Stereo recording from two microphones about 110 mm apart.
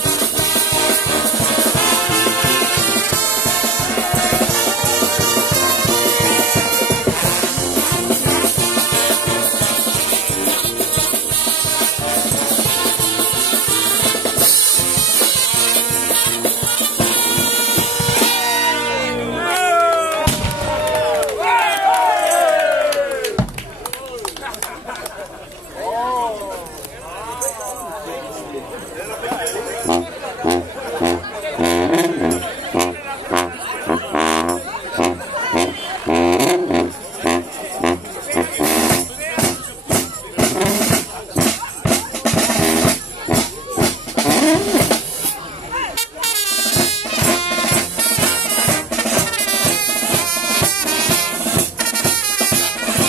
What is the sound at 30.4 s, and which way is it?
Chatter, 25° right (ahead or behind).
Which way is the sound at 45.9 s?
75° left (ahead or behind).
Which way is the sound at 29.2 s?
25° right (ahead or behind).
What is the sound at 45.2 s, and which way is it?
Spray, 90° right.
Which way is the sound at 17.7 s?
75° left (ahead or behind).